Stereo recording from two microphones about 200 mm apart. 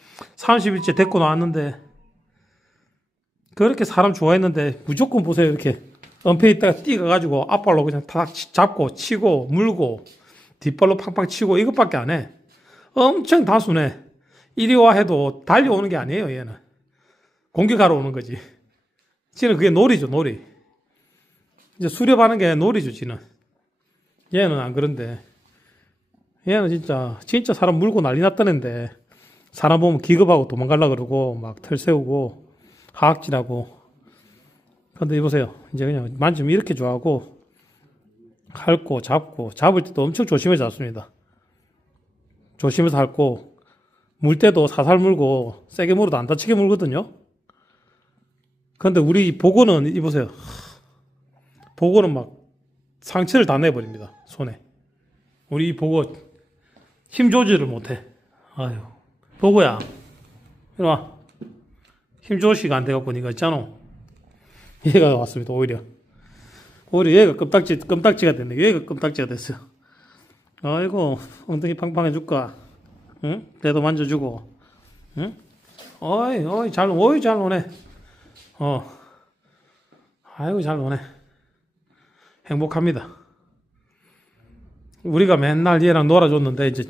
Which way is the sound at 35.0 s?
10° left (ahead or behind).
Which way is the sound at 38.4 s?
10° left (ahead or behind).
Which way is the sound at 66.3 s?
Centre (ahead or behind).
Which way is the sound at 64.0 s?
Centre (ahead or behind).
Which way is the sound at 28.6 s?
5° left (ahead or behind).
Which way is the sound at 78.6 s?
5° left (ahead or behind).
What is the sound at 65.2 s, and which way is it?
A man's voice, 10° left (ahead or behind).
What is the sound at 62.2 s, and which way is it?
Speech, 5° right (ahead or behind).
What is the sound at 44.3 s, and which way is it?
Speech, 10° left (ahead or behind).